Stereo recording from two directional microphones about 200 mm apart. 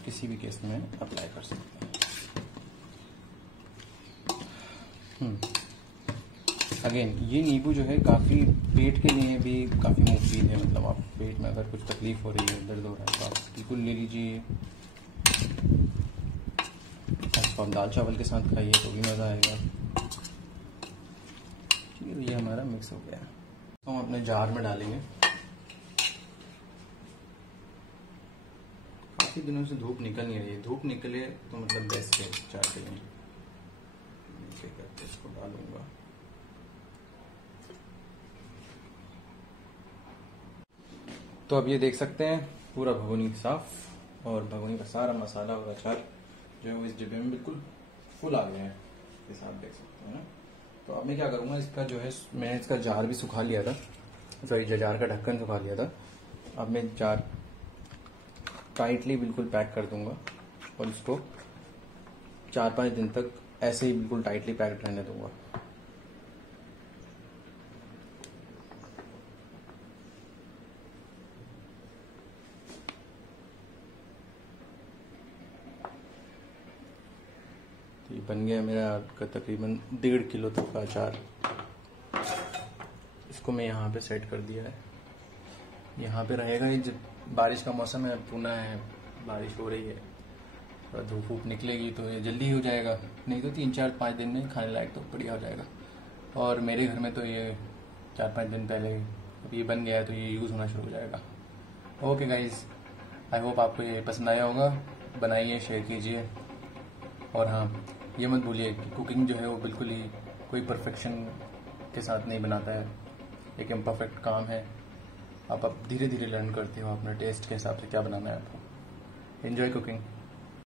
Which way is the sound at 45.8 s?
35° left (ahead or behind).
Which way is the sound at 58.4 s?
5° right (ahead or behind).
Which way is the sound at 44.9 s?
25° left (ahead or behind).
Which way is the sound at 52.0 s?
Centre (ahead or behind).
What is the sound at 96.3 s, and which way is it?
Speech, 20° right (ahead or behind).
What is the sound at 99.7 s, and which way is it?
Speech, 20° right (ahead or behind).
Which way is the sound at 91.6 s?
25° right (ahead or behind).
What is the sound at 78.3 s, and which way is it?
A man's voice, centre (ahead or behind).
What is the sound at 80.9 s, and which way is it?
Speech, centre (ahead or behind).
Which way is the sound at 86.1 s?
10° right (ahead or behind).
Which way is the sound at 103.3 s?
20° right (ahead or behind).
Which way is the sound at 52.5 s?
15° right (ahead or behind).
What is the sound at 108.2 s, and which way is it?
Speech, 15° right (ahead or behind).